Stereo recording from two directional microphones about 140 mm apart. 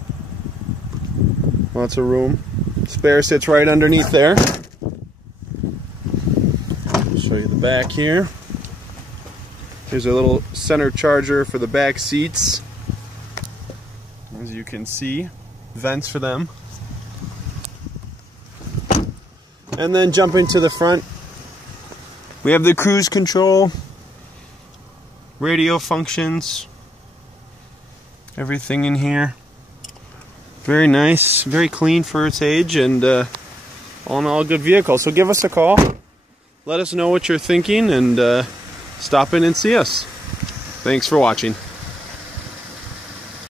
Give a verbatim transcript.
Lots of room. Spare sits right underneath there. I'll show you the back here. Here's a little center charger for the back seats. As you can see, vents for them. And then jumping to the front, we have the cruise control, radio functions, everything in here. Very nice, very clean for its age, and uh, all in all, good vehicle. So give us a call, let us know what you're thinking, and uh, stop in and see us. Thanks for watching.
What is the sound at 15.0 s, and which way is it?
Speech, 10° left (ahead or behind).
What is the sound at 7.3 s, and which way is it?
Speech, 30° right (ahead or behind).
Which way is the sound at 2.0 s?
10° right (ahead or behind).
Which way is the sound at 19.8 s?
30° right (ahead or behind).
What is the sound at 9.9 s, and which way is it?
Speech, centre (ahead or behind).